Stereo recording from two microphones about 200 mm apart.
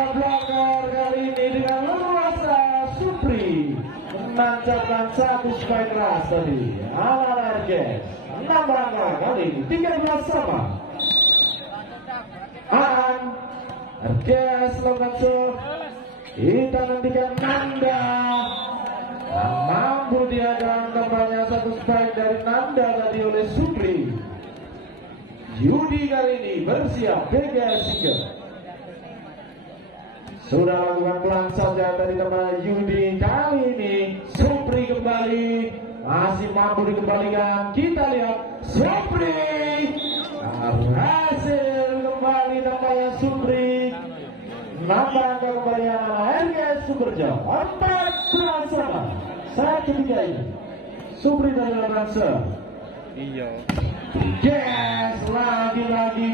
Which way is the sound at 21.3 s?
55° right (ahead or behind).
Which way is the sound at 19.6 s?
55° right (ahead or behind).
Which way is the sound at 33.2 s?
50° right (ahead or behind).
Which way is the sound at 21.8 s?
55° right (ahead or behind).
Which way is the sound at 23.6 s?
50° right (ahead or behind).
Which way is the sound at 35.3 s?
50° right (ahead or behind).